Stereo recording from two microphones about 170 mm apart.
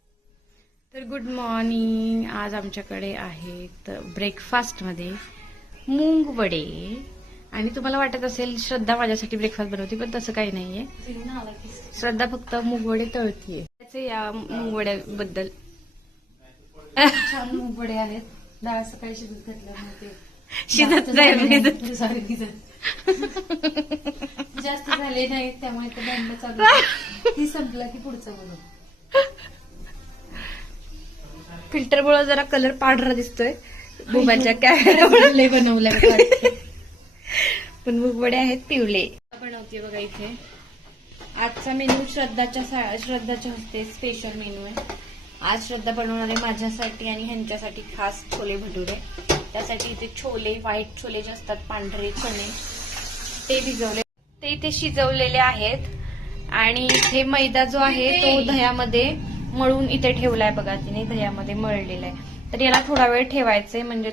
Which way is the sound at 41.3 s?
35° right (ahead or behind).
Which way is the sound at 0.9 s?
10° left (ahead or behind).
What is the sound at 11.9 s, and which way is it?
A woman's voice, 10° left (ahead or behind).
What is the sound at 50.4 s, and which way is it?
A woman's voice, 20° right (ahead or behind).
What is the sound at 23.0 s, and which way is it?
Cat, 15° left (ahead or behind).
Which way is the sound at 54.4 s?
5° left (ahead or behind).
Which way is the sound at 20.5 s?
10° left (ahead or behind).